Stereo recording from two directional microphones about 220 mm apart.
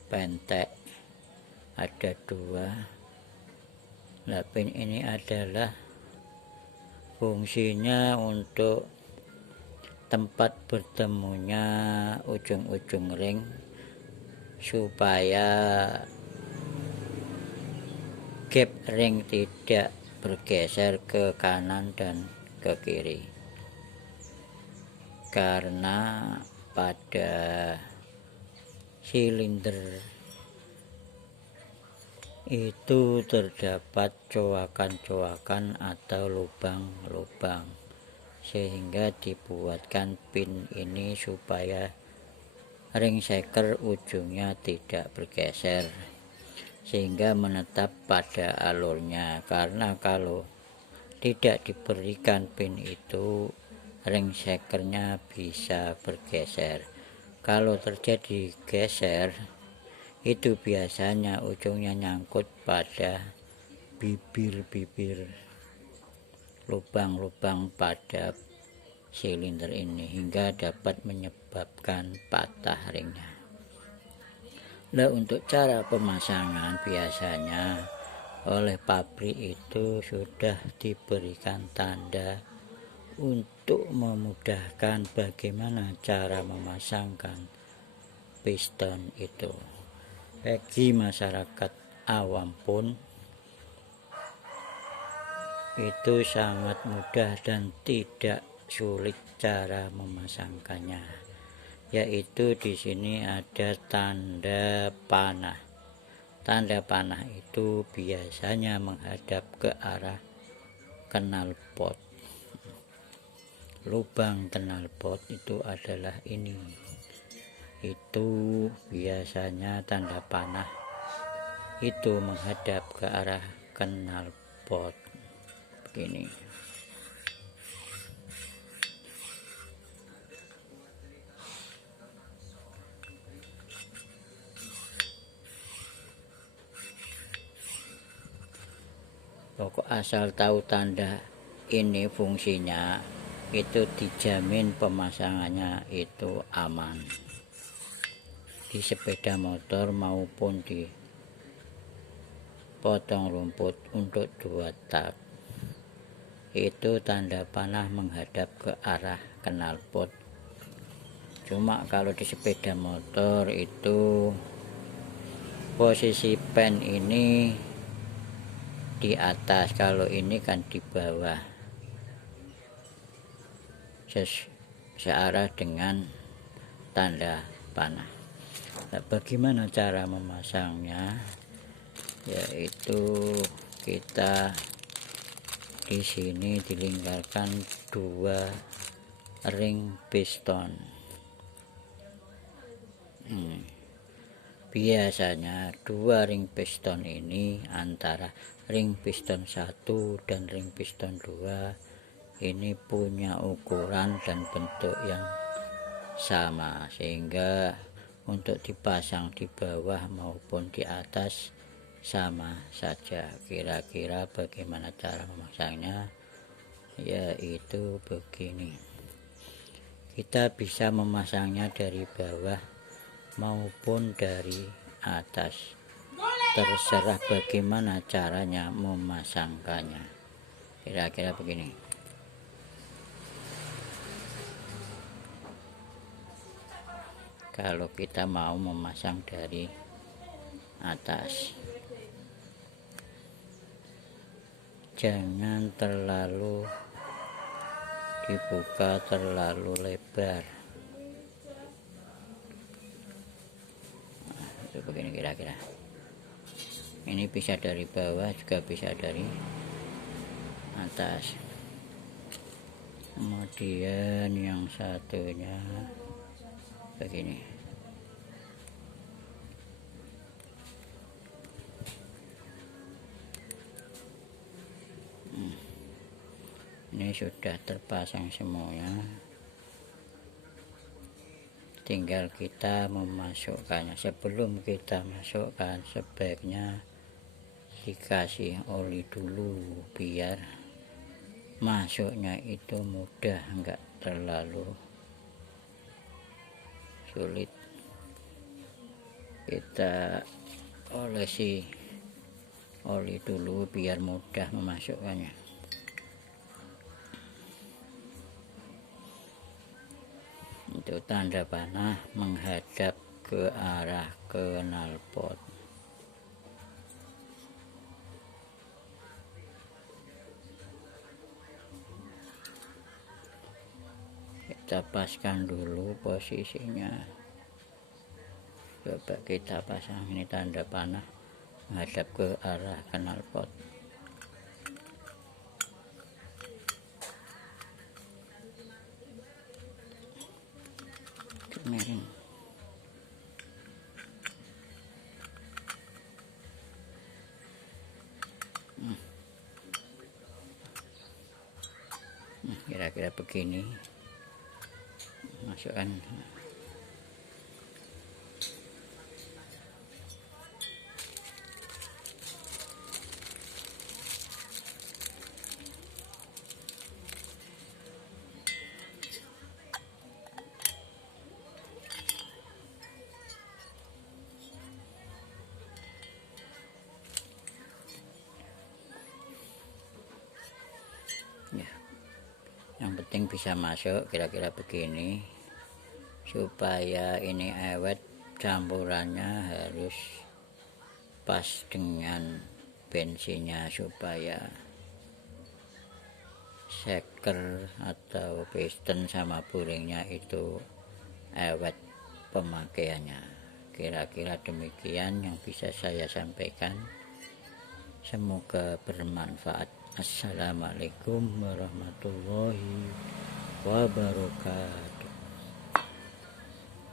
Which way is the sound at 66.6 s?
40° left (ahead or behind).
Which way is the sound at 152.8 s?
40° left (ahead or behind).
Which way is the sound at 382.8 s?
40° left (ahead or behind).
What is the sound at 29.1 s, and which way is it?
Speech, 40° left (ahead or behind).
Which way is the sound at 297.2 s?
40° left (ahead or behind).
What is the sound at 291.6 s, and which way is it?
Speech, 40° left (ahead or behind).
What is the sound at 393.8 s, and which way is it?
Speech, 40° left (ahead or behind).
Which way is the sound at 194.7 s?
40° left (ahead or behind).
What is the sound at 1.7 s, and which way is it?
Speech, 40° left (ahead or behind).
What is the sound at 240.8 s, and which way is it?
Speech, 40° left (ahead or behind).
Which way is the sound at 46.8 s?
40° left (ahead or behind).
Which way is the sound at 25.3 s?
40° left (ahead or behind).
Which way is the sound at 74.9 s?
40° left (ahead or behind).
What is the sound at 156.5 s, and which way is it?
Speech, 40° left (ahead or behind).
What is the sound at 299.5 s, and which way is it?
Speech, 45° left (ahead or behind).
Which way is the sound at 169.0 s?
40° left (ahead or behind).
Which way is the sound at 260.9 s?
40° left (ahead or behind).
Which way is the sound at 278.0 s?
40° left (ahead or behind).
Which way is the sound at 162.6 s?
40° left (ahead or behind).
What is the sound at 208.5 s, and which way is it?
Speech, 40° left (ahead or behind).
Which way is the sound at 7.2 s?
35° left (ahead or behind).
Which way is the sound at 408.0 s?
40° left (ahead or behind).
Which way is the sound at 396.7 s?
40° left (ahead or behind).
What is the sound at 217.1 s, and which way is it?
Speech, 40° left (ahead or behind).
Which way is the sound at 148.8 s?
40° left (ahead or behind).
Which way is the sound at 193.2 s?
35° left (ahead or behind).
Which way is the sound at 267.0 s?
40° left (ahead or behind).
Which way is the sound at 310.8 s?
40° left (ahead or behind).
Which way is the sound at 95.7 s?
40° left (ahead or behind).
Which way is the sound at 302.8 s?
40° left (ahead or behind).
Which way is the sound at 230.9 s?
40° left (ahead or behind).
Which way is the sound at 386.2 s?
40° left (ahead or behind).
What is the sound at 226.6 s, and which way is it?
Speech, 40° left (ahead or behind).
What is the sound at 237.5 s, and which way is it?
Speech, 40° left (ahead or behind).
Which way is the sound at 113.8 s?
40° left (ahead or behind).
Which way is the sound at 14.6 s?
40° left (ahead or behind).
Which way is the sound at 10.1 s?
40° left (ahead or behind).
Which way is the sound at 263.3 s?
40° left (ahead or behind).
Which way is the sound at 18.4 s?
40° left (ahead or behind).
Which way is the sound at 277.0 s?
40° left (ahead or behind).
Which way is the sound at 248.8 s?
40° left (ahead or behind).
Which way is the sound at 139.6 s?
40° left (ahead or behind).